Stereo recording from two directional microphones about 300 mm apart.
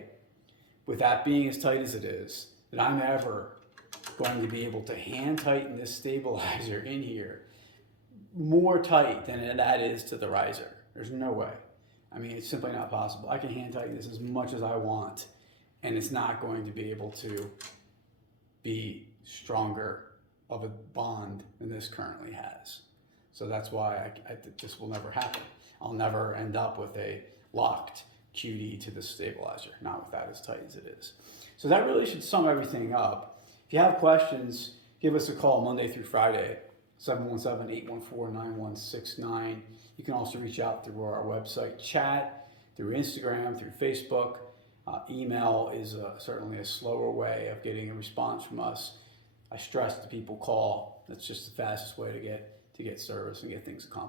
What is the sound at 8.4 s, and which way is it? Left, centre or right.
Speech, centre.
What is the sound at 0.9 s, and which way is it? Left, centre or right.
Speech, centre.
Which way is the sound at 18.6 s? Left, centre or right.
Centre.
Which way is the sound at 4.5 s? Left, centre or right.
Centre.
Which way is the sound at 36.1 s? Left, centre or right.
Centre.